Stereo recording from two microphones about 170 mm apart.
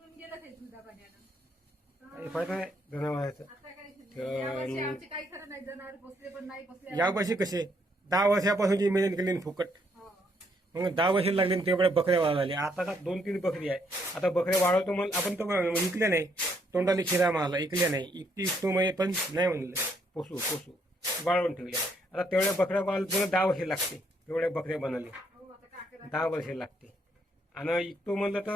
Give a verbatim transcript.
या वर्षी कसे दहा वर्षापासून मेहनत केली फुकट, मग दहा वर्ष लागले तेवढ्या बकऱ्या वाढवले. आता का दोन तीन बकरी आहे. आता बकऱ्या वाढवतो मग आपण तो विकल्या नाही, तोंडाला खिरा मारला, इकल्या नाही, इकती तो म्हणजे पण नाही म्हणलं पोसू पोसू वाळवून ठेवल्या. आता तेवढ्या बकऱ्या वाढवलं दहा वर्ष लागते, तेवढ्या बकऱ्या बनवले दहा वर्ष लागते. आणि इकतो म्हणलं तर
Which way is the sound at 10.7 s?
25° right (ahead or behind).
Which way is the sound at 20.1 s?
5° left (ahead or behind).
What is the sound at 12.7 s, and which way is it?
Speech, centre (ahead or behind).